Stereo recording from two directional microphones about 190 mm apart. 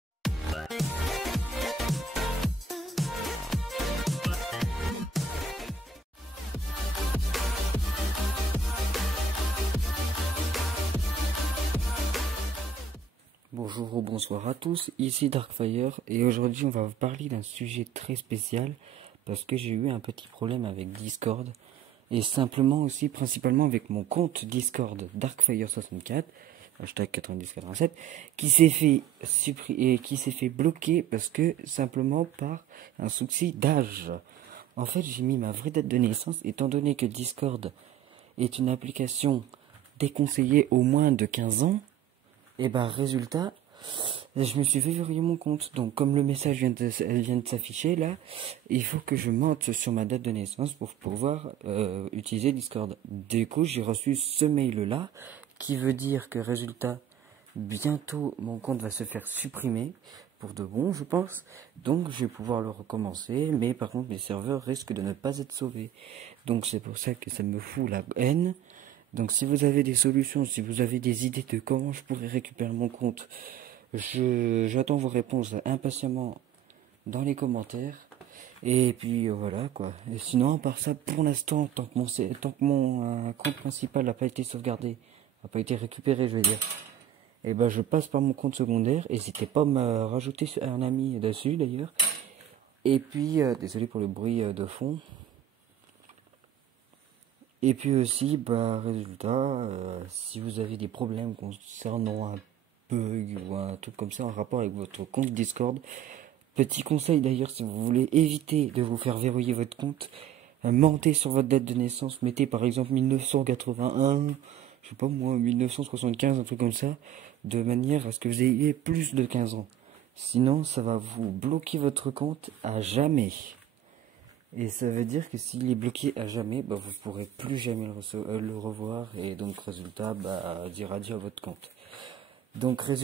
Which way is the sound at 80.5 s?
50° right (ahead or behind).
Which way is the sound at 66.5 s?
35° right (ahead or behind).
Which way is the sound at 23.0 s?
50° right (ahead or behind).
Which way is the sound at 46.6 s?
50° right (ahead or behind).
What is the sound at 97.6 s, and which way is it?
Speech, 35° right (ahead or behind).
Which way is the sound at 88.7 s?
40° right (ahead or behind).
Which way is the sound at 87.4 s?
40° right (ahead or behind).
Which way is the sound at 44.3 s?
30° right (ahead or behind).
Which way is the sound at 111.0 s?
35° right (ahead or behind).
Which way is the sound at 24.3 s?
45° right (ahead or behind).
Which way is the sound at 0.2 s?
Centre (ahead or behind).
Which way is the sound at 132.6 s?
25° right (ahead or behind).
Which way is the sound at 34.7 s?
40° right (ahead or behind).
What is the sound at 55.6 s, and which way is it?
Speech, 10° right (ahead or behind).